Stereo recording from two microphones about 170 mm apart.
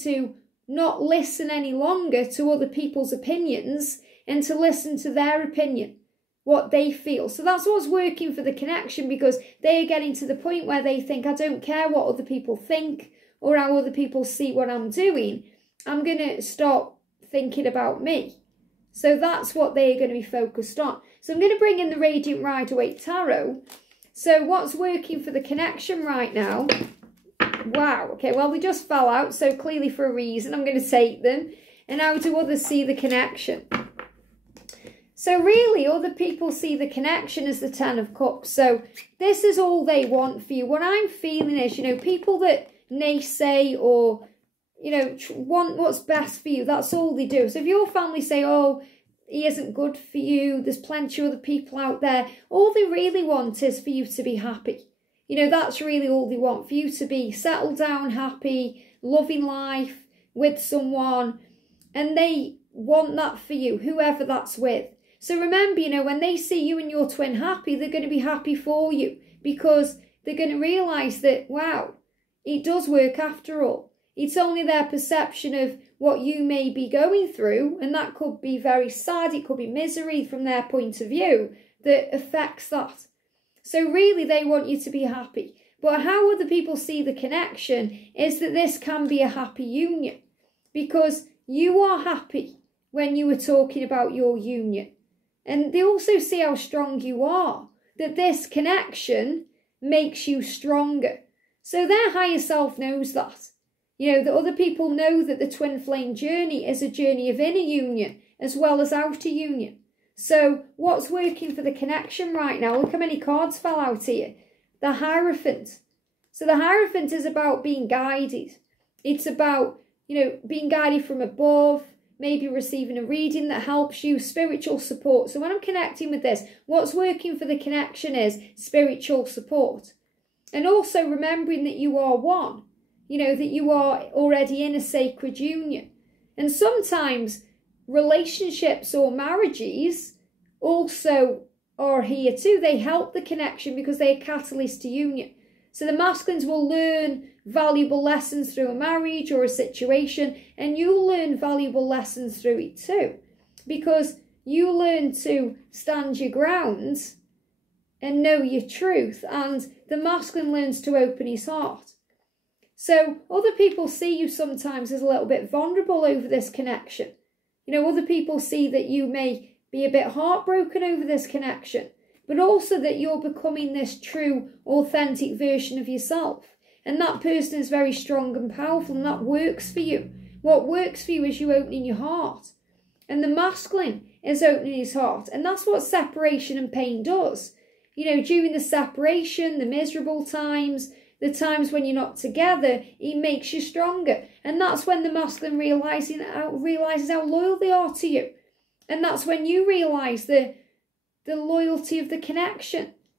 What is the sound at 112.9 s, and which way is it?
Speech, 5° left (ahead or behind).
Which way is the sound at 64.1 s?
Centre (ahead or behind).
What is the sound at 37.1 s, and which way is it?
Speech, 20° right (ahead or behind).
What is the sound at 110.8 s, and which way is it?
A woman's voice, 10° left (ahead or behind).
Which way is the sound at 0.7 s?
Centre (ahead or behind).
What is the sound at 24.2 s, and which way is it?
A woman's voice, centre (ahead or behind).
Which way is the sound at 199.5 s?
Centre (ahead or behind).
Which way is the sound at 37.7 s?
Centre (ahead or behind).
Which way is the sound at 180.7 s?
Centre (ahead or behind).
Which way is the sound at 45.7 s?
5° left (ahead or behind).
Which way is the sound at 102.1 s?
5° left (ahead or behind).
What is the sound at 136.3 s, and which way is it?
A woman's voice, 5° left (ahead or behind).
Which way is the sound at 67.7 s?
Centre (ahead or behind).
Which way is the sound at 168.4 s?
5° left (ahead or behind).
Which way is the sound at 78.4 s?
5° left (ahead or behind).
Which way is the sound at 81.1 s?
20° right (ahead or behind).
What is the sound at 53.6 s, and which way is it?
Speech, centre (ahead or behind).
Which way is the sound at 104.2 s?
5° left (ahead or behind).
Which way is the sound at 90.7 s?
Centre (ahead or behind).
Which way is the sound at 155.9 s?
5° left (ahead or behind).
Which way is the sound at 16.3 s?
Centre (ahead or behind).